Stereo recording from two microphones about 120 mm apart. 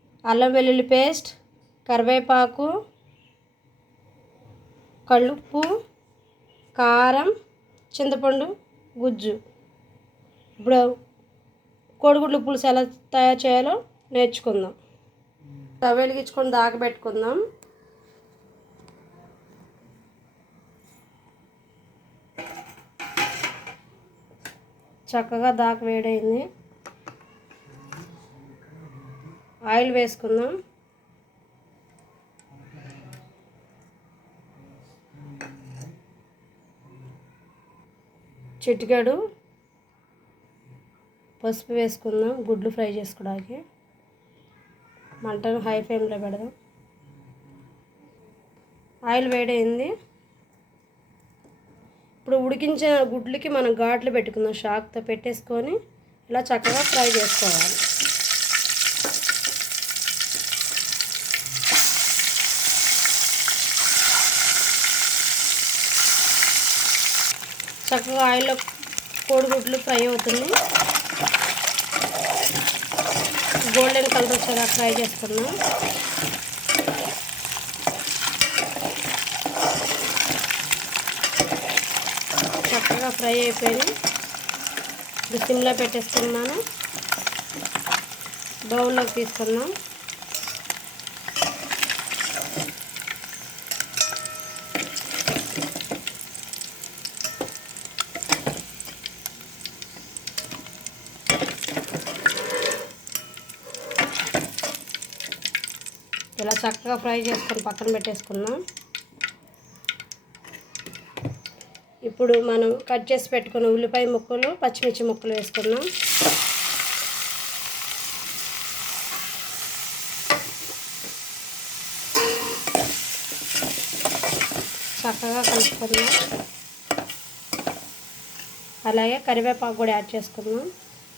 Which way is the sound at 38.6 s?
10° right (ahead or behind).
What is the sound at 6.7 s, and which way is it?
A woman's voice, 5° right (ahead or behind).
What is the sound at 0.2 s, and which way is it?
A woman's voice, centre (ahead or behind).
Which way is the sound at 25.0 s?
10° left (ahead or behind).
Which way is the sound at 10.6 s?
5° left (ahead or behind).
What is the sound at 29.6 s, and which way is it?
A woman's voice, 10° left (ahead or behind).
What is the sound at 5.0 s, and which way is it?
A woman's voice, centre (ahead or behind).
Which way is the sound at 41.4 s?
Centre (ahead or behind).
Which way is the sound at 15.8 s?
30° right (ahead or behind).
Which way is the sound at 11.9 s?
Centre (ahead or behind).